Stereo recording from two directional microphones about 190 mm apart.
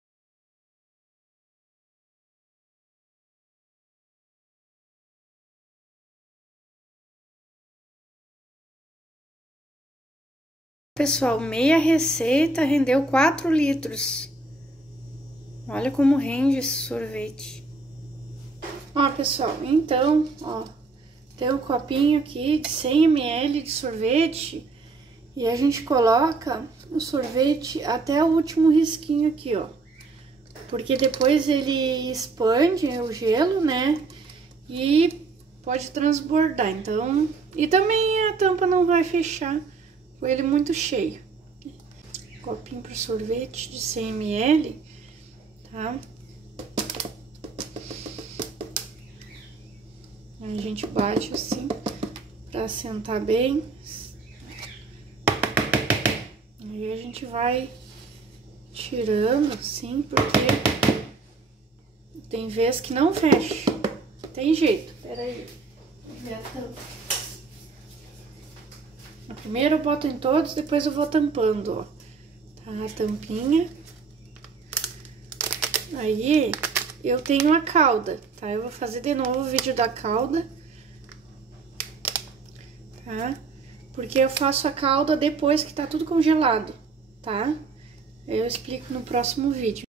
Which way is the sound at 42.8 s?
35° right (ahead or behind).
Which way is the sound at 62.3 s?
30° right (ahead or behind).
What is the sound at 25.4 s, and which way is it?
A woman's voice, 15° right (ahead or behind).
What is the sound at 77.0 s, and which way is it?
Speech, 35° right (ahead or behind).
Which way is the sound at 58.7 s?
30° right (ahead or behind).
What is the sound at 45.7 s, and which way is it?
Speech, 40° right (ahead or behind).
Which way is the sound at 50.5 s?
30° right (ahead or behind).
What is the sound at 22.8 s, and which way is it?
Speech, 30° right (ahead or behind).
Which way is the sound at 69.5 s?
35° right (ahead or behind).